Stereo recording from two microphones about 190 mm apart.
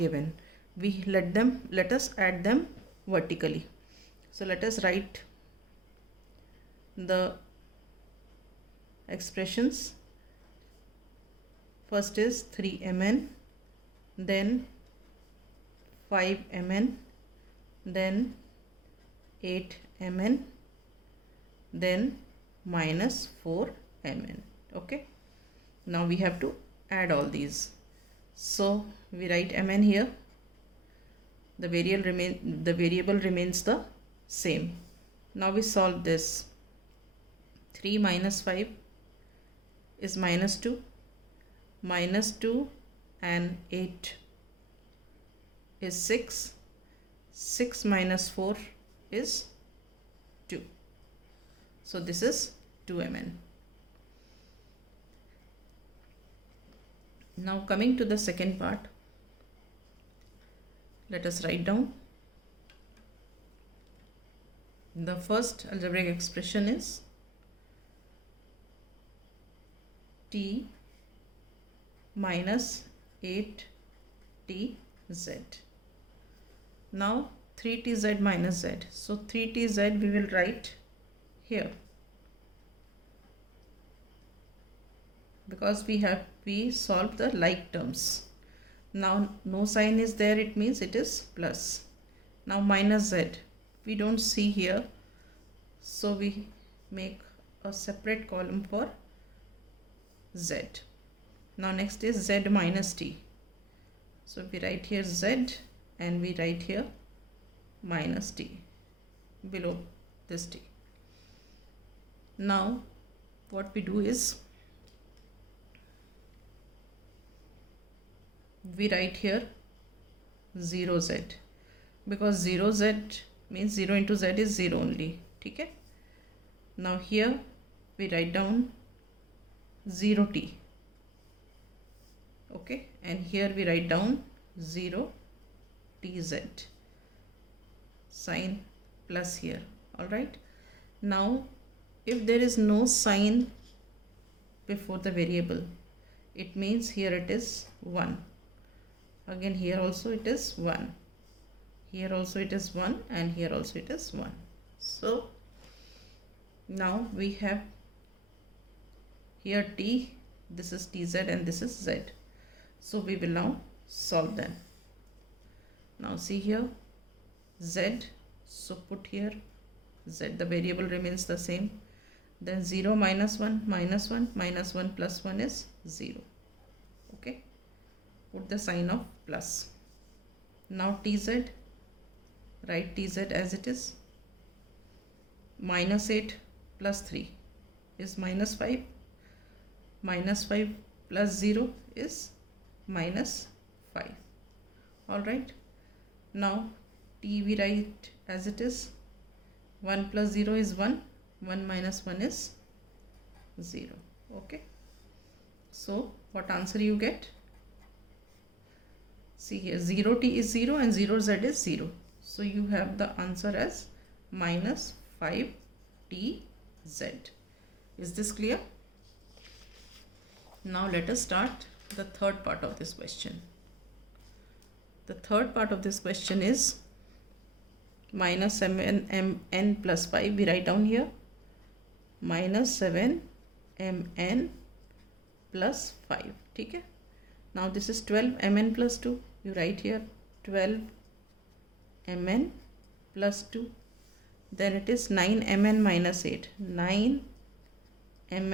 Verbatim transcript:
given. We let them, let us add them vertically. So let us write the expressions. First is three M N, then five M N, then eight M N, then minus four M N. Okay, now we have to add all these. So we write M N here. The variable remain the variable remains the same. Now we solve this. three minus five is minus two. Minus two and eight is six. six minus four is two. So this is two M N. Now coming to the second part, let us write down. The first algebraic expression is T minus eight T Z. Now three T Z minus Z. So three T Z we will write here, because we have we solved the like terms. Now no sign is there, it means it is plus. Now minus Z we don't see here, so we make a separate column for Z. Now next is Z minus T. So we write here Z and we write here minus T below this T. Now what we do is we write here zero Z, because zero Z means zero into Z is zero only. Okay. Now here we write down zero T. Okay, and here we write down zero T Z, sign plus here. All right. Now if there is no sign before the variable, it means here it is one. Again here also it is one. Here also it is one, and here also it is one. So now we have here T, this is T Z and this is Z. So we will now solve them. Now see here Z, so put here Z, the variable remains the same. Then zero minus one, minus one, minus one plus one is zero. Okay, put the sign of plus. Now T Z, write T Z as it is. Minus eight plus three is minus five. Minus five plus zero is minus five. All right. Now T we write as it is. one plus zero is one. one minus one is zero. Okay. So what answer you get? See here, zero T is zero and zero Z is zero. So you have the answer as minus five T Z. Is this clear? Now let us start the third part of this question. The third part of this question is minus seven M N plus five. We write down here minus seven M N plus five. Okay. Now this is twelve M N plus two. You write here twelve M N plus two. Then it is nine M N minus eight. nine M N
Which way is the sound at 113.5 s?
65° right (ahead or behind).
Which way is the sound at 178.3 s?
60° right (ahead or behind).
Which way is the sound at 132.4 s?
60° right (ahead or behind).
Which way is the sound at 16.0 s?
50° right (ahead or behind).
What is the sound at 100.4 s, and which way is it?
Speech, 60° right (ahead or behind).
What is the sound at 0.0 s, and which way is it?
Speech, 55° right (ahead or behind).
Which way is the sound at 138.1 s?
60° right (ahead or behind).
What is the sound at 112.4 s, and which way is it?
Speech, 65° right (ahead or behind).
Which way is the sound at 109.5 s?
60° right (ahead or behind).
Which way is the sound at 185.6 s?
55° right (ahead or behind).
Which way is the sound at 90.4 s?
55° right (ahead or behind).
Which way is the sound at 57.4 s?
60° right (ahead or behind).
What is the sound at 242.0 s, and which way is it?
A woman's voice, 50° right (ahead or behind).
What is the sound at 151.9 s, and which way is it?
Speech, 55° right (ahead or behind).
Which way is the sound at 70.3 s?
55° right (ahead or behind).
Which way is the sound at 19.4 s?
50° right (ahead or behind).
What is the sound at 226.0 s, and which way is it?
Speech, 65° right (ahead or behind).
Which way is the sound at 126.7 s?
55° right (ahead or behind).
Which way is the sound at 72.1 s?
55° right (ahead or behind).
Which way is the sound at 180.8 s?
55° right (ahead or behind).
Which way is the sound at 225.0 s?
65° right (ahead or behind).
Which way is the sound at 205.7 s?
60° right (ahead or behind).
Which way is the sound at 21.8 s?
55° right (ahead or behind).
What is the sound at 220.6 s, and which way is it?
Speech, 65° right (ahead or behind).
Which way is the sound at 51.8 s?
55° right (ahead or behind).